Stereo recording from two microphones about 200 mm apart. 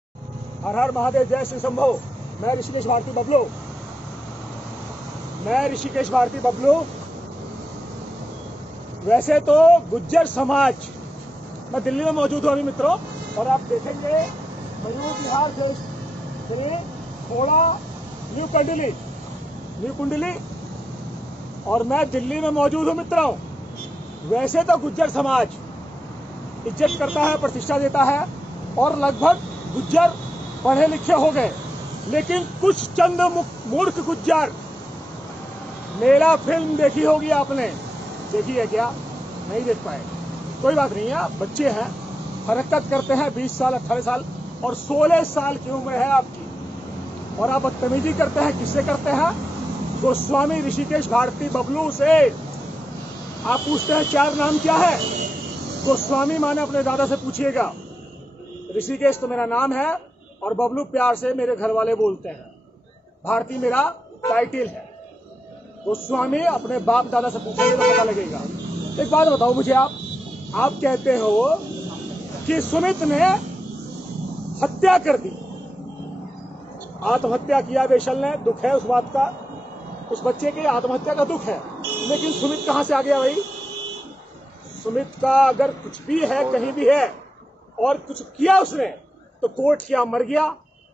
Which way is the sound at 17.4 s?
40° left (ahead or behind).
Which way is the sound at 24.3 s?
5° left (ahead or behind).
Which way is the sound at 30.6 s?
5° left (ahead or behind).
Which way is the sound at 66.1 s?
5° left (ahead or behind).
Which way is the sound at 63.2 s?
5° left (ahead or behind).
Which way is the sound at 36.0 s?
5° left (ahead or behind).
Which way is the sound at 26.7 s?
Centre (ahead or behind).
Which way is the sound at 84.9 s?
Centre (ahead or behind).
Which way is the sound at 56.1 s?
5° left (ahead or behind).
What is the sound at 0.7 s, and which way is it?
A man's voice, 5° left (ahead or behind).